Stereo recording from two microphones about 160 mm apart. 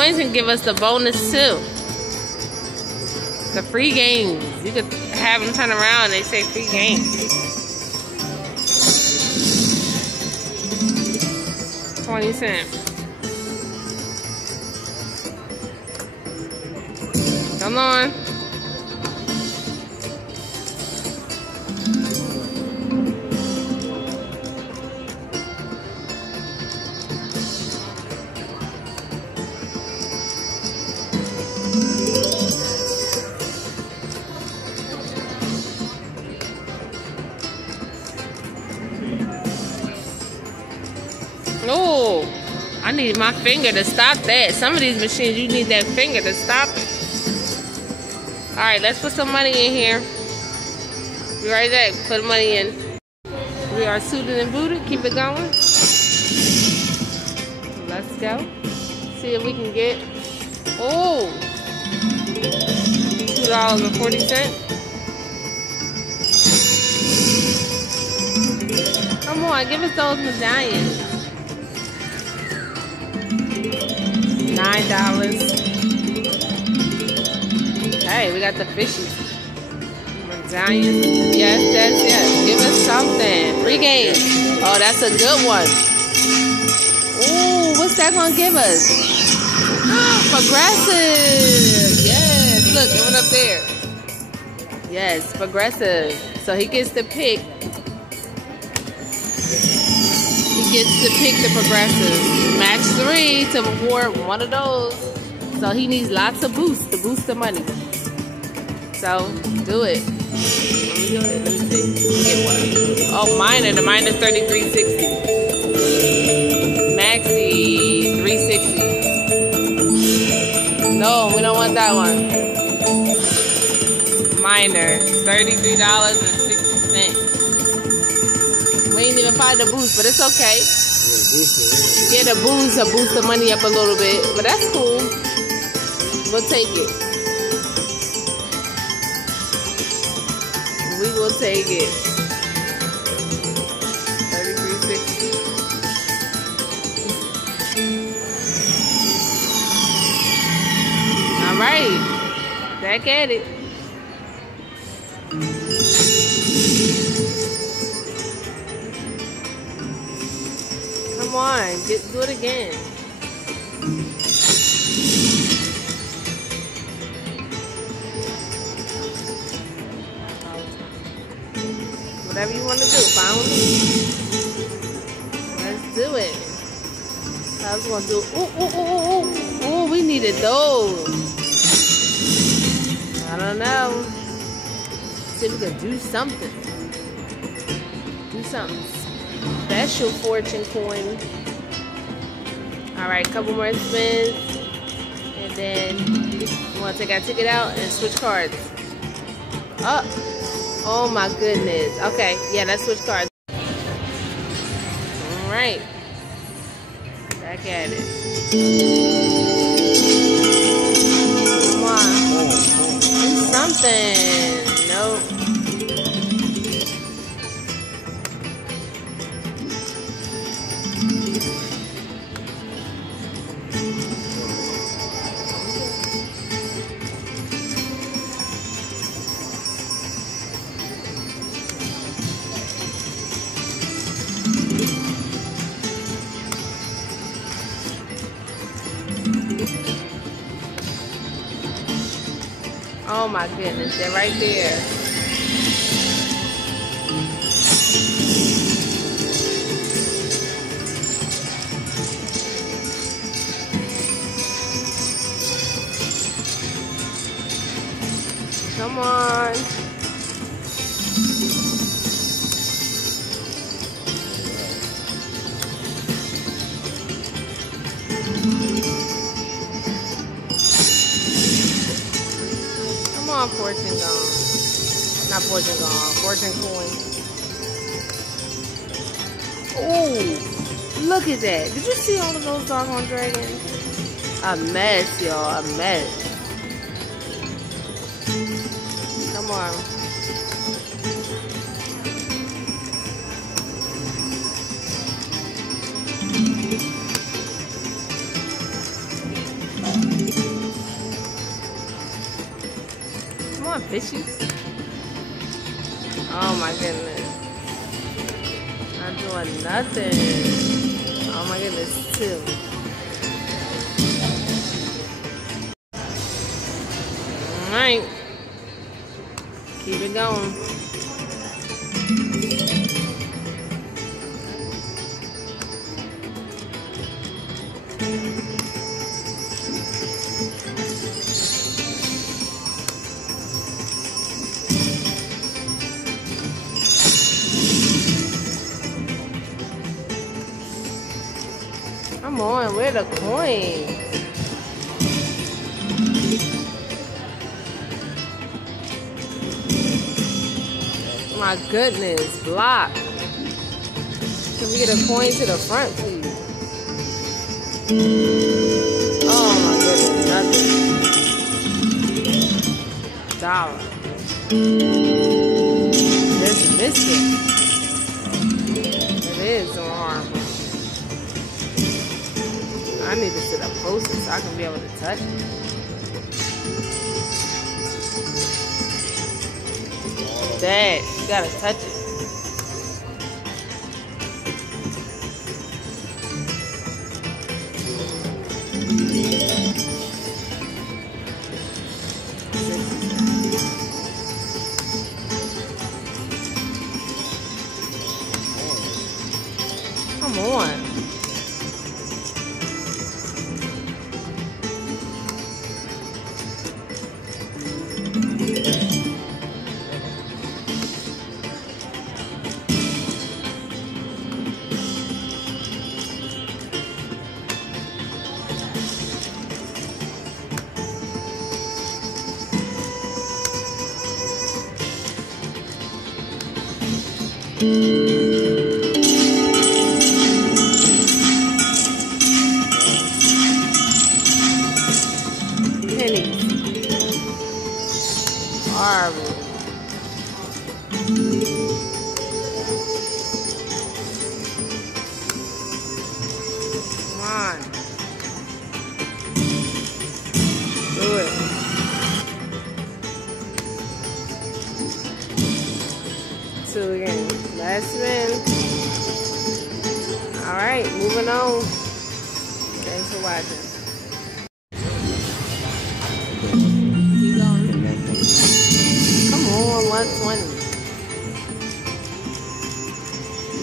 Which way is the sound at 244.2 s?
20° left (ahead or behind).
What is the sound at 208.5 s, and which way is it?
Music, 20° left (ahead or behind).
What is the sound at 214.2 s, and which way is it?
Music, 25° left (ahead or behind).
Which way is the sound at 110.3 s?
20° left (ahead or behind).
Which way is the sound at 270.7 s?
20° left (ahead or behind).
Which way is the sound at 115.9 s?
10° left (ahead or behind).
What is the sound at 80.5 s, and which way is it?
Speech, 5° left (ahead or behind).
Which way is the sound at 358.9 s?
20° left (ahead or behind).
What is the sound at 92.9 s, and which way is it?
Speech, 15° left (ahead or behind).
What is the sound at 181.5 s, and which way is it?
Music, 20° left (ahead or behind).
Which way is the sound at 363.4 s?
15° left (ahead or behind).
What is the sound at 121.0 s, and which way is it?
Jingle bell, centre (ahead or behind).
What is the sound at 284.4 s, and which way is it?
Wind chime, 10° left (ahead or behind).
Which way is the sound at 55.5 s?
20° left (ahead or behind).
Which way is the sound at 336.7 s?
15° left (ahead or behind).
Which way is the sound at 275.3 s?
10° left (ahead or behind).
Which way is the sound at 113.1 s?
5° left (ahead or behind).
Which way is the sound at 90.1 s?
20° left (ahead or behind).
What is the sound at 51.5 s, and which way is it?
Speech, 5° left (ahead or behind).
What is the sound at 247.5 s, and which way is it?
Music, 15° left (ahead or behind).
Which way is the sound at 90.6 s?
10° left (ahead or behind).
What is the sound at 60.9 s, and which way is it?
Speech, centre (ahead or behind).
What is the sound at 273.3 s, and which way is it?
Music, 5° left (ahead or behind).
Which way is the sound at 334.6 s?
15° left (ahead or behind).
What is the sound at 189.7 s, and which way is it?
Speech, 5° left (ahead or behind).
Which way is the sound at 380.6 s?
5° left (ahead or behind).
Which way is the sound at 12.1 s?
Centre (ahead or behind).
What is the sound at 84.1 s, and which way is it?
Speech, 20° left (ahead or behind).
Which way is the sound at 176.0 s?
5° left (ahead or behind).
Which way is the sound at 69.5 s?
5° left (ahead or behind).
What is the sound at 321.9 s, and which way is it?
Music, 15° left (ahead or behind).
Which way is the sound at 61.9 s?
20° left (ahead or behind).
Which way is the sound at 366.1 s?
20° left (ahead or behind).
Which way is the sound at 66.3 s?
20° left (ahead or behind).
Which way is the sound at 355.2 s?
15° left (ahead or behind).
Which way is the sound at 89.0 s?
20° left (ahead or behind).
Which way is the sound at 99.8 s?
20° left (ahead or behind).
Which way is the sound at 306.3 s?
15° left (ahead or behind).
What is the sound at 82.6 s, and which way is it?
Speech, 20° left (ahead or behind).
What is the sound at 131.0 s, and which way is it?
Speech, 20° left (ahead or behind).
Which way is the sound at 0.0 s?
Centre (ahead or behind).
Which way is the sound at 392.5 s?
20° left (ahead or behind).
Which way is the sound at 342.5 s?
5° left (ahead or behind).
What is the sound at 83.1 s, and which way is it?
Speech, 5° left (ahead or behind).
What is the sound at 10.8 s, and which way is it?
Music, 20° left (ahead or behind).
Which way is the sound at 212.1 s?
20° left (ahead or behind).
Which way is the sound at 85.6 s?
20° left (ahead or behind).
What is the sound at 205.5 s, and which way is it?
Speech, 5° left (ahead or behind).